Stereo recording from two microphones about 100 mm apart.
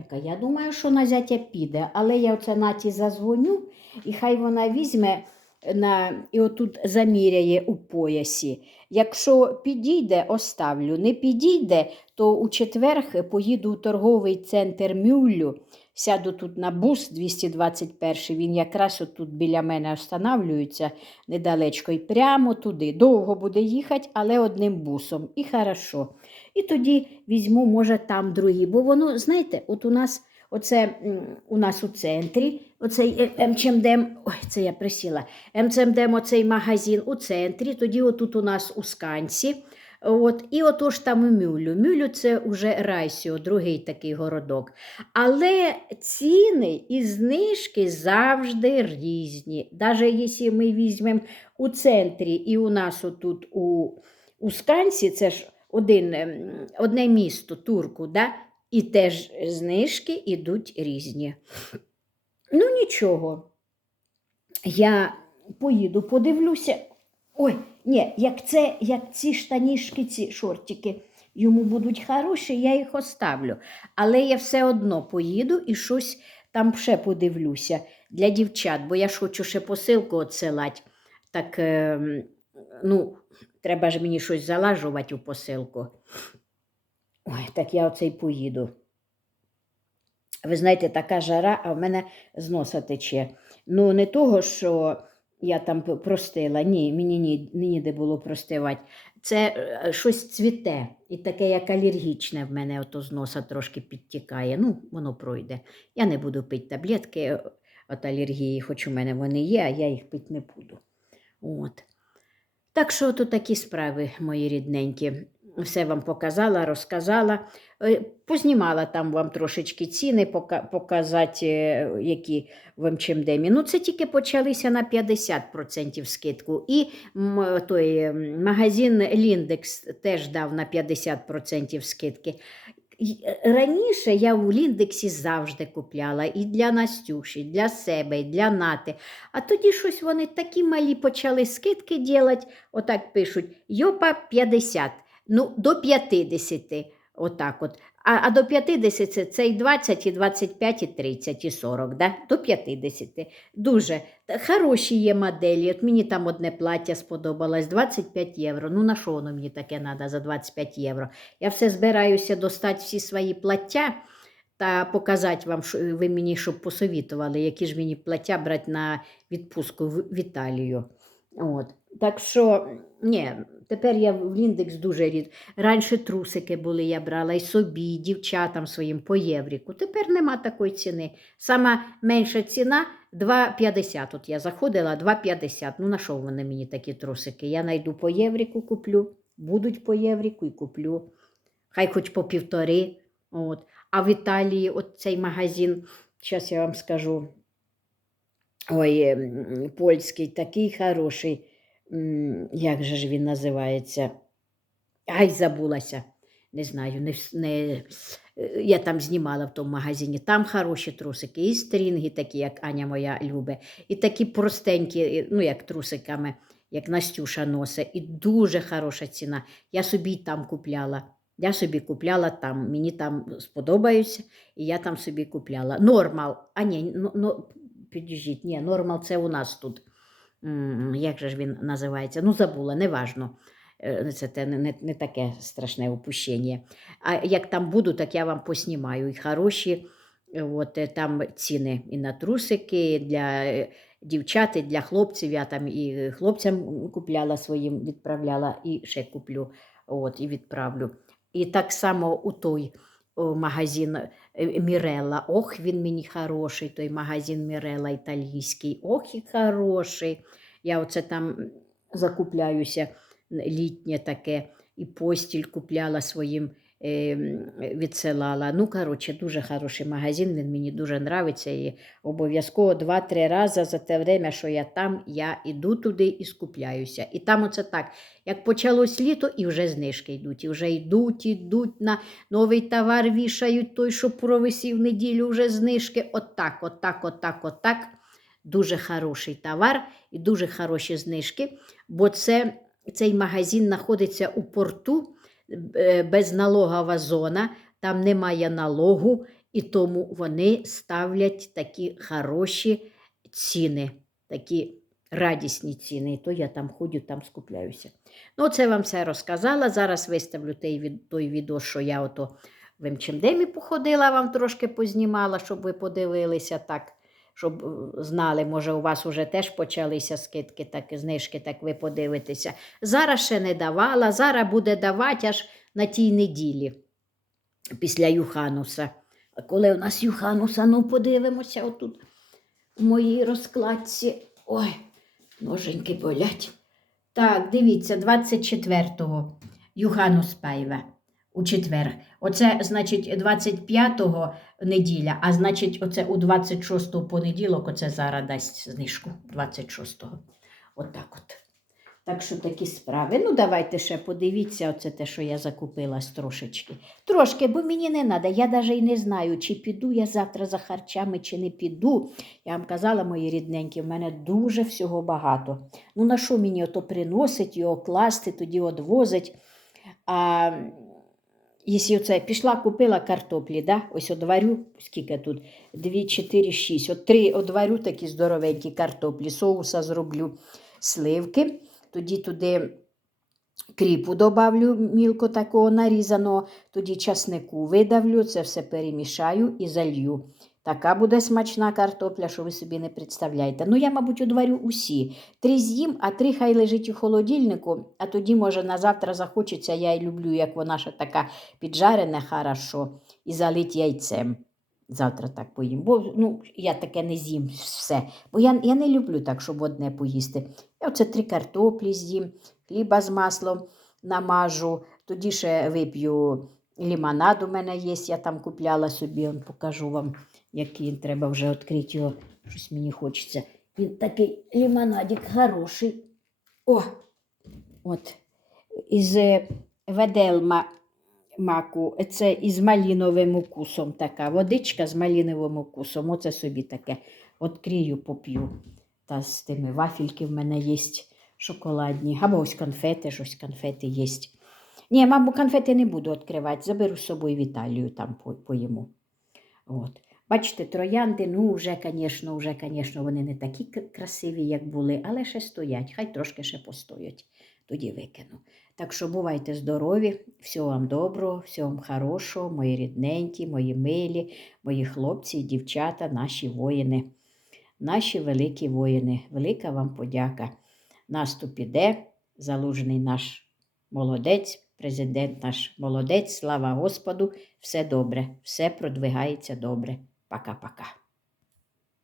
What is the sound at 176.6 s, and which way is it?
Speech, 5° right (ahead or behind).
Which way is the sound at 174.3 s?
30° left (ahead or behind).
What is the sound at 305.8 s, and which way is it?
Speech, 20° left (ahead or behind).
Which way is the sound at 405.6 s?
15° left (ahead or behind).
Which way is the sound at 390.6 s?
5° right (ahead or behind).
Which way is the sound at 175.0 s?
5° left (ahead or behind).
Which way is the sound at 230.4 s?
10° left (ahead or behind).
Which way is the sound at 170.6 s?
15° left (ahead or behind).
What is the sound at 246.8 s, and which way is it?
Speech, 20° left (ahead or behind).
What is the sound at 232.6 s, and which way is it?
Speech, centre (ahead or behind).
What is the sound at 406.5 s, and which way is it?
Speech, centre (ahead or behind).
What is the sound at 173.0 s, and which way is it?
Speech, centre (ahead or behind).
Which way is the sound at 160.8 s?
Centre (ahead or behind).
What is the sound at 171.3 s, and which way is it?
Speech, 25° left (ahead or behind).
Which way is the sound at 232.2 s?
20° left (ahead or behind).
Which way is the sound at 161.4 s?
15° left (ahead or behind).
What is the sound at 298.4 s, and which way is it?
A woman's voice, 5° right (ahead or behind).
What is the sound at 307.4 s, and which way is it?
Speech, 30° left (ahead or behind).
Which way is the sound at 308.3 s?
5° right (ahead or behind).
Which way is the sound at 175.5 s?
10° right (ahead or behind).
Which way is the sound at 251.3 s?
Centre (ahead or behind).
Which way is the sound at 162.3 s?
5° left (ahead or behind).